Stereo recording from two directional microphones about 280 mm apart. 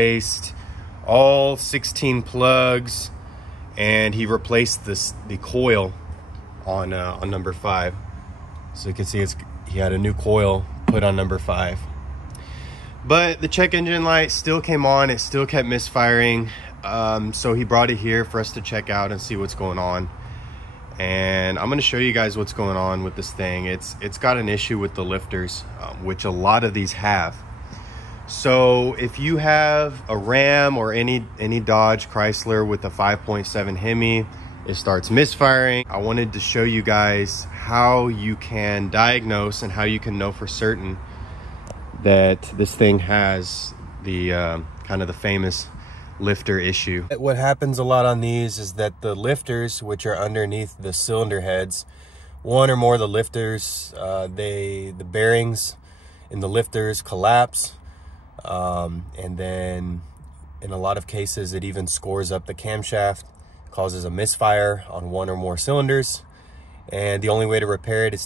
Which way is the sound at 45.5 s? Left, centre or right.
Centre.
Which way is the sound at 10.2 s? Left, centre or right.
Centre.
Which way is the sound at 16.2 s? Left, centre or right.
Centre.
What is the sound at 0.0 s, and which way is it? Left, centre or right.
Speech, centre.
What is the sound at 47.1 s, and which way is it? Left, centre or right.
Speech, centre.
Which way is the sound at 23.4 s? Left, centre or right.
Centre.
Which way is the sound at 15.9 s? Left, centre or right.
Centre.